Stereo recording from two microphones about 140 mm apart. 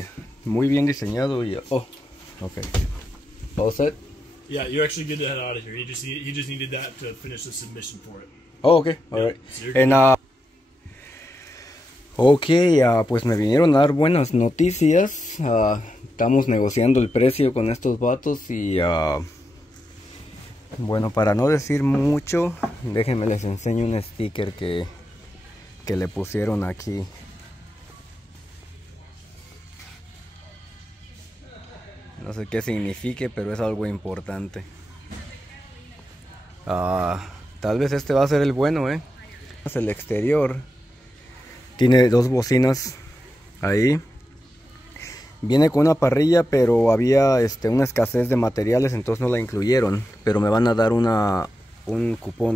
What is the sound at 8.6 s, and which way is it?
Speech, 40° left (ahead or behind).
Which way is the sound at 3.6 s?
75° left (ahead or behind).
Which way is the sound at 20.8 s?
25° left (ahead or behind).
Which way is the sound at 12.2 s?
35° left (ahead or behind).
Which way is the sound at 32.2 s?
5° left (ahead or behind).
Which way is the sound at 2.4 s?
15° left (ahead or behind).